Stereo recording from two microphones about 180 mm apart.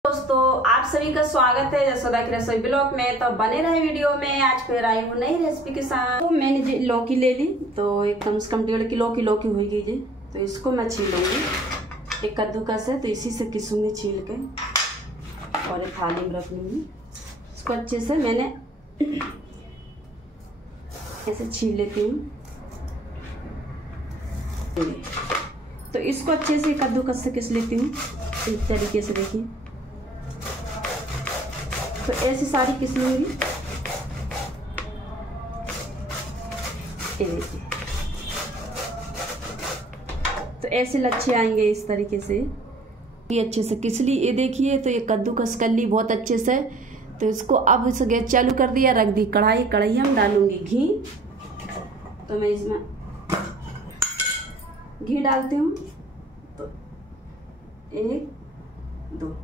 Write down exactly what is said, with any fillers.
दोस्तों आप सभी का स्वागत है यशोदा की रसोई ब्लॉग में। तो बने रहे वीडियो में। आज फिर आई हूँ नई रेसिपी के साथ। तो मैंने लौकी ले ली, तो एक कम से कम डेढ़ किलो की लौकी होगी जी। तो इसको मैं छीलूंगी। एक कद्दूकस है तो इसी से किसूंगी छील के और एक थाली में रख लूँगी। इसको अच्छे से मैंने ऐसे छील लेती हूँ। तो इसको अच्छे से कद्दूकस से किस लेती हूँ इस तरीके से। देखिए तो ऐसी सारी किस लूँगी। ये देखिए तो ऐसे लच्छे आएंगे इस तरीके से। ये अच्छे से किस ली। ये देखिए तो ये कद्दूकस कर ली बहुत अच्छे से। तो इसको अब इसे गैस चालू कर दिया, रख दी कढ़ाई। कढ़ाई हम डालूंगी घी। तो मैं इसमें घी डालती हूँ। तो एक दो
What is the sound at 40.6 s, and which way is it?
A woman's voice, 35° right (ahead or behind).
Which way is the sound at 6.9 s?
35° right (ahead or behind).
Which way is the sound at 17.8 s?
30° right (ahead or behind).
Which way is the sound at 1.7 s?
5° right (ahead or behind).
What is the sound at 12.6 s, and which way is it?
A woman's voice, 20° right (ahead or behind).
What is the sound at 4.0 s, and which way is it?
A woman's voice, 5° right (ahead or behind).